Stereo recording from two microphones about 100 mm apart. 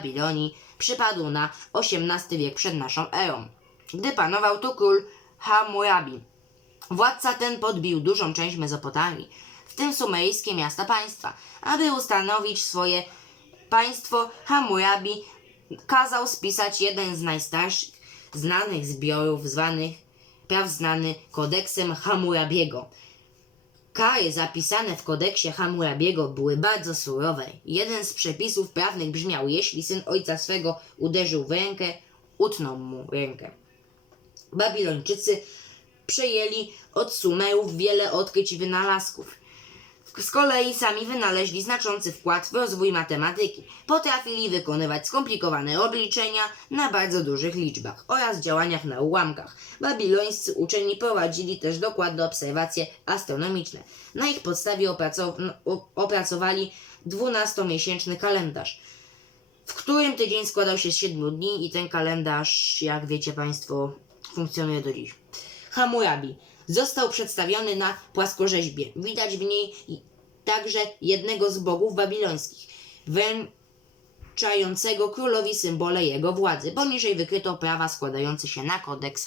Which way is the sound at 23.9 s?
30° left (ahead or behind).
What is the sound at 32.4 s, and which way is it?
Speech, 20° left (ahead or behind).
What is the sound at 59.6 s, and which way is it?
Speech, 30° left (ahead or behind).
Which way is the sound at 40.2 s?
20° left (ahead or behind).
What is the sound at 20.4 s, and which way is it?
A woman's voice, 30° left (ahead or behind).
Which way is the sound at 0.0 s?
25° left (ahead or behind).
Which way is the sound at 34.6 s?
35° left (ahead or behind).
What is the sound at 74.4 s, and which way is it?
Speech, 35° left (ahead or behind).